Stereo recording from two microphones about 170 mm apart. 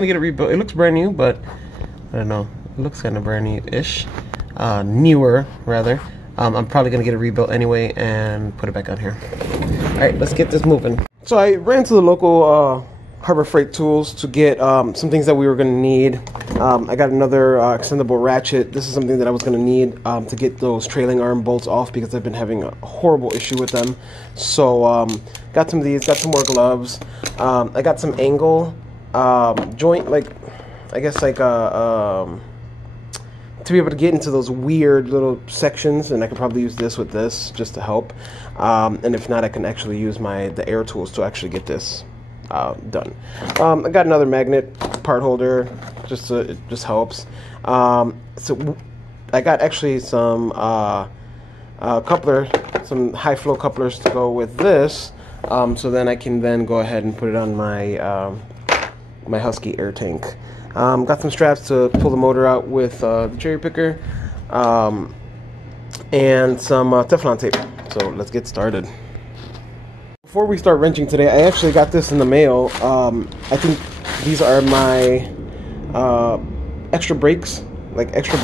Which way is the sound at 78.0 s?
15° right (ahead or behind).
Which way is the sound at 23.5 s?
20° right (ahead or behind).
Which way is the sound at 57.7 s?
5° right (ahead or behind).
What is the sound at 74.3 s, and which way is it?
Speech, 10° right (ahead or behind).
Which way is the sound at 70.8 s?
30° right (ahead or behind).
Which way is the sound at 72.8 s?
20° right (ahead or behind).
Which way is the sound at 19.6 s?
10° right (ahead or behind).